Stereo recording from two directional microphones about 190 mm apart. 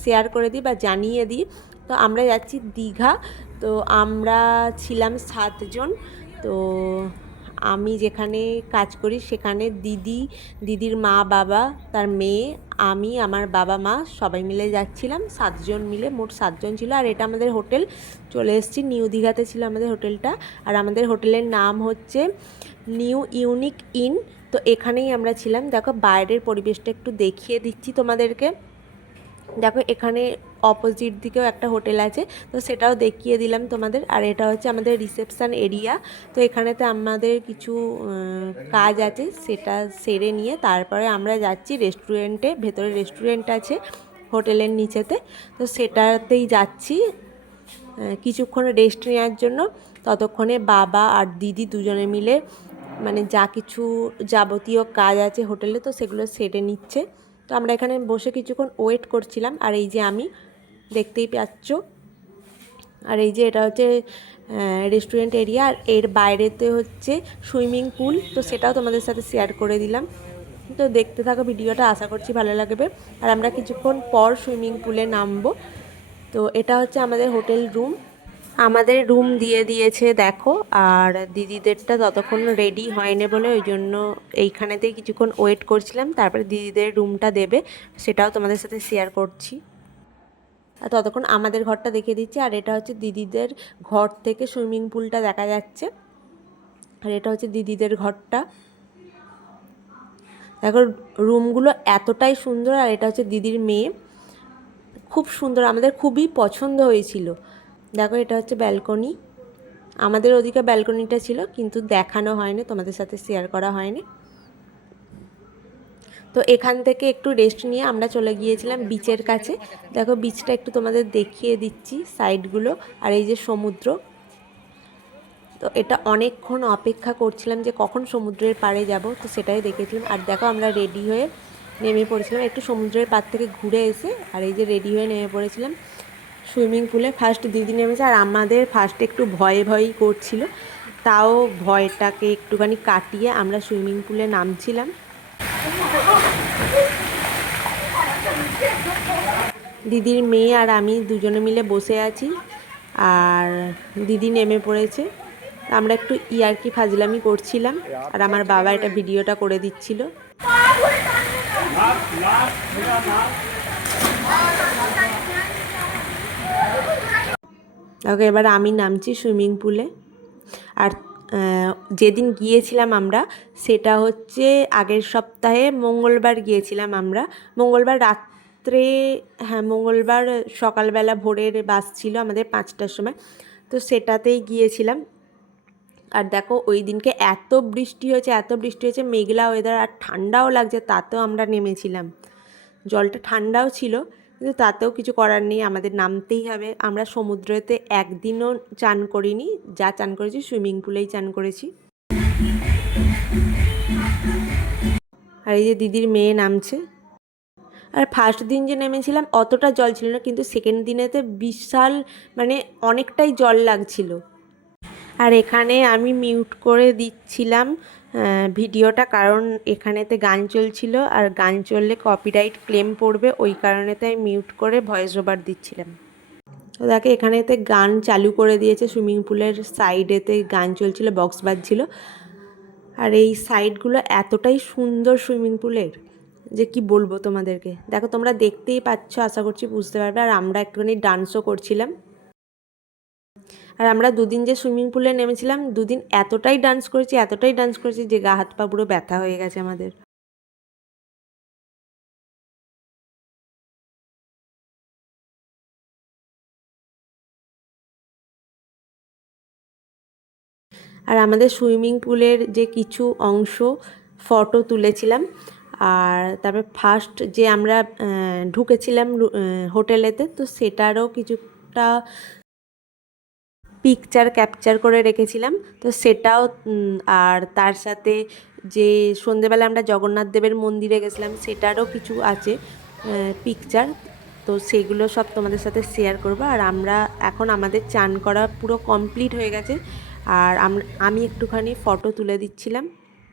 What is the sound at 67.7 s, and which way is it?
A woman's voice, 35° right (ahead or behind).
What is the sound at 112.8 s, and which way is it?
Speech, 35° right (ahead or behind).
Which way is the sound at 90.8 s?
30° right (ahead or behind).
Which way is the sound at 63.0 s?
35° right (ahead or behind).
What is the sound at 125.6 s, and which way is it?
Speech, 35° right (ahead or behind).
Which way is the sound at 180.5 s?
30° right (ahead or behind).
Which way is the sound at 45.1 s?
30° right (ahead or behind).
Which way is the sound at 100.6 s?
30° right (ahead or behind).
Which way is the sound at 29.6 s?
40° right (ahead or behind).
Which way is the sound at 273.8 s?
45° right (ahead or behind).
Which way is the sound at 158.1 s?
35° right (ahead or behind).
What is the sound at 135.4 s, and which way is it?
Speech, 35° right (ahead or behind).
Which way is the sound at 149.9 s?
35° right (ahead or behind).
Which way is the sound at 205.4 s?
35° right (ahead or behind).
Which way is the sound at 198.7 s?
45° right (ahead or behind).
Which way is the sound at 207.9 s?
40° right (ahead or behind).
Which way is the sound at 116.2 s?
40° right (ahead or behind).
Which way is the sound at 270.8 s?
30° right (ahead or behind).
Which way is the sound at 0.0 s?
35° right (ahead or behind).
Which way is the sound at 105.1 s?
30° right (ahead or behind).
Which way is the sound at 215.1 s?
45° right (ahead or behind).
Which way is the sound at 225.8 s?
30° right (ahead or behind).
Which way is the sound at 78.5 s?
50° right (ahead or behind).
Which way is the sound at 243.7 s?
40° right (ahead or behind).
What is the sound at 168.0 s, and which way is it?
Speech, 35° right (ahead or behind).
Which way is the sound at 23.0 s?
35° right (ahead or behind).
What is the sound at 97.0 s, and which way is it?
A woman's voice, 30° right (ahead or behind).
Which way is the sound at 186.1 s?
35° right (ahead or behind).